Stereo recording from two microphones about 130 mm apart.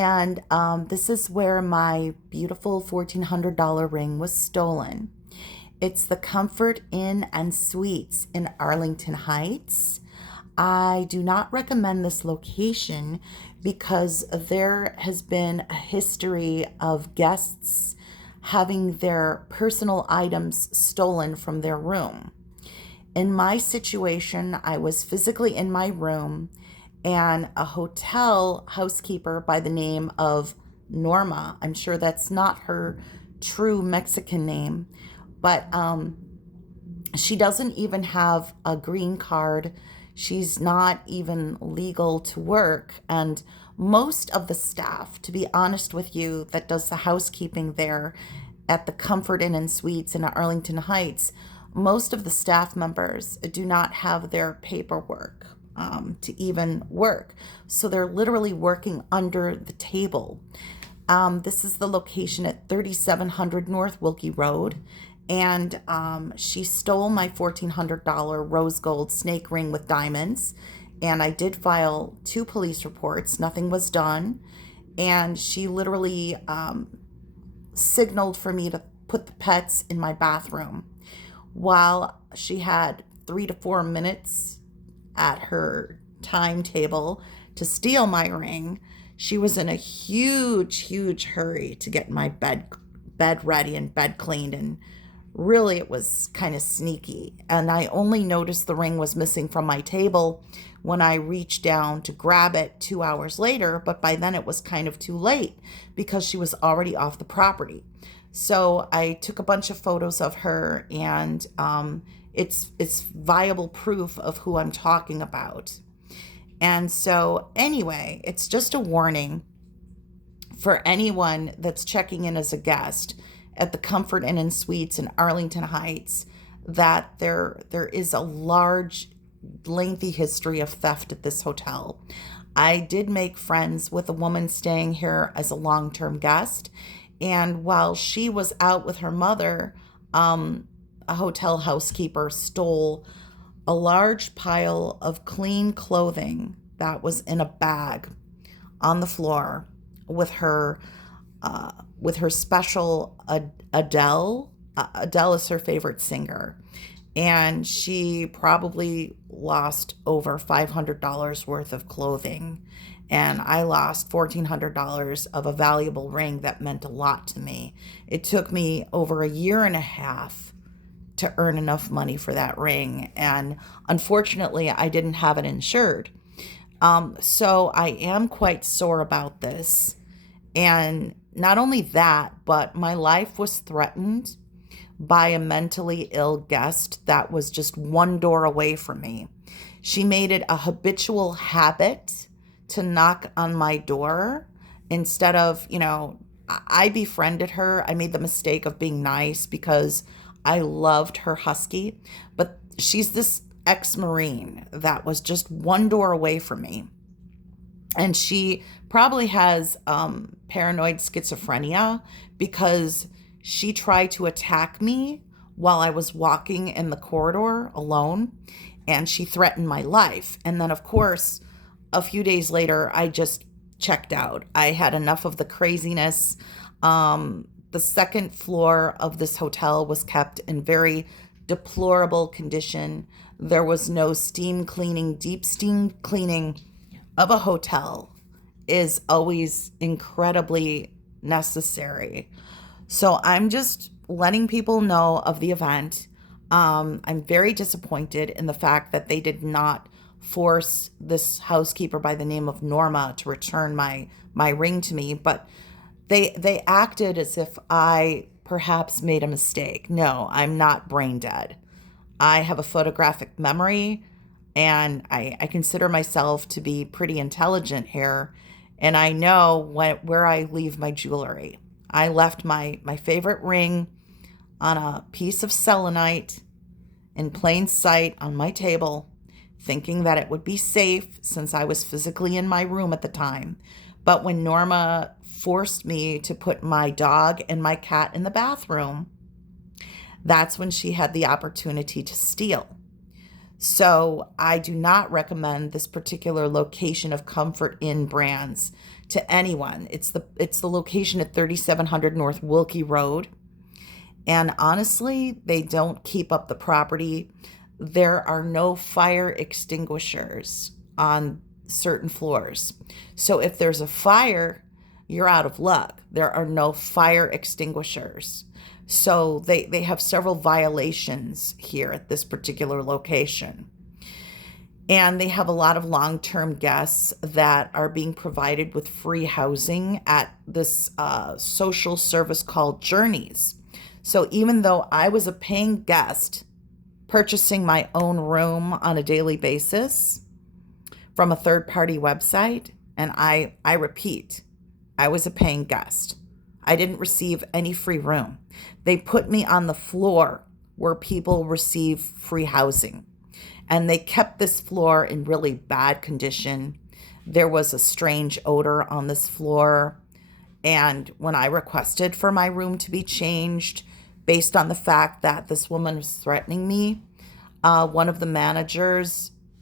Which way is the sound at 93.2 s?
40° left (ahead or behind).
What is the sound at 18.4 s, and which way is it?
A woman's voice, 35° left (ahead or behind).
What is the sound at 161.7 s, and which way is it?
Speech, 35° left (ahead or behind).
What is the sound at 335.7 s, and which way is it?
A woman's voice, 30° left (ahead or behind).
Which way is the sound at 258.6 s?
45° left (ahead or behind).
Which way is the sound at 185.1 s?
35° left (ahead or behind).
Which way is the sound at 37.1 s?
35° left (ahead or behind).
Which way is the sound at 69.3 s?
30° left (ahead or behind).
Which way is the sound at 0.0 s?
30° left (ahead or behind).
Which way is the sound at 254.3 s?
35° left (ahead or behind).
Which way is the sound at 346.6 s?
35° left (ahead or behind).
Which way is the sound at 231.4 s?
40° left (ahead or behind).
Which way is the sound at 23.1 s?
35° left (ahead or behind).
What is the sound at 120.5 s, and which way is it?
A woman's voice, 35° left (ahead or behind).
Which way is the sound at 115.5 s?
35° left (ahead or behind).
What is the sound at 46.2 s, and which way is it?
A woman's voice, 35° left (ahead or behind).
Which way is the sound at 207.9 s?
35° left (ahead or behind).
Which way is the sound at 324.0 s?
35° left (ahead or behind).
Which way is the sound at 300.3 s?
35° left (ahead or behind).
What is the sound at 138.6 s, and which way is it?
Speech, 40° left (ahead or behind).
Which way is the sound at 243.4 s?
20° left (ahead or behind).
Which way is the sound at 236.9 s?
40° left (ahead or behind).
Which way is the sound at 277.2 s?
40° left (ahead or behind).